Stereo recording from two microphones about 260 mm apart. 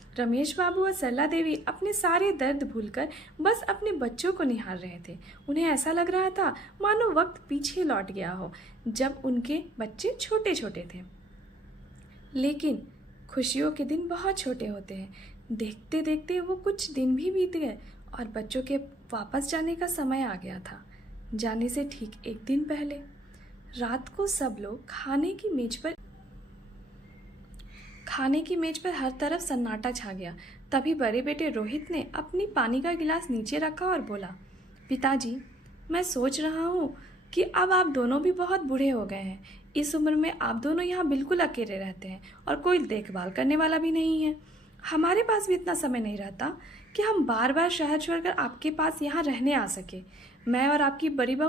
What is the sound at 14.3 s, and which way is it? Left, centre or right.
Speech, centre.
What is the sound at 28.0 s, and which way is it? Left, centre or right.
A woman's voice, centre.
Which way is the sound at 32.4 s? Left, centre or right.
Centre.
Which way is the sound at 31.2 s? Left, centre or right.
Right.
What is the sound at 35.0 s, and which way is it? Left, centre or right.
A woman's voice, centre.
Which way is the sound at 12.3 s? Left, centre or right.
Centre.